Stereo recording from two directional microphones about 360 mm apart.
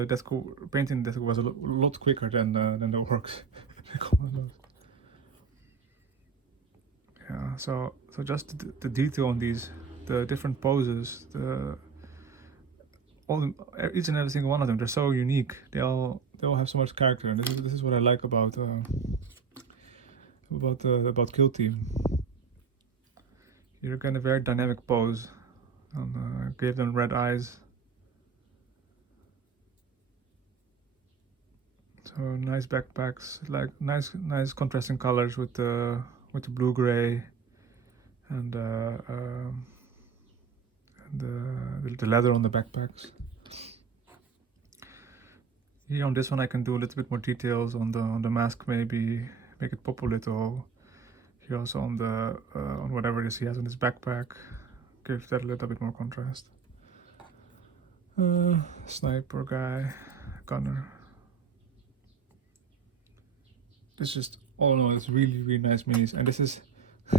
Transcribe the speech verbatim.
This painting this was a lot quicker than uh, than the works. Yeah, so so just the, the detail on these, the different poses, the all the, each and every single one of them, they're so unique. They all they all have so much character, and this is this is what I like about uh, about uh, about Kill Team. You're again a very dynamic pose, and uh, gave them red eyes. So nice backpacks, like nice, nice contrasting colors with the with the blue gray, and, uh, um, and the the leather on the backpacks. Here on this one, I can do a little bit more details on the on the mask, maybe make it pop a little. Here also on the uh, on whatever it is he has in his backpack, give that a little bit more contrast. Uh, sniper guy, gunner. It's just all in all, it's really really nice minis, and this is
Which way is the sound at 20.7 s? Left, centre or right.
Centre.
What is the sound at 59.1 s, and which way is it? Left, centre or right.
Speech, centre.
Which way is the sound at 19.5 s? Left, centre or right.
Centre.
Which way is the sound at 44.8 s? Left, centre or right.
Centre.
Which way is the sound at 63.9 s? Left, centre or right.
Centre.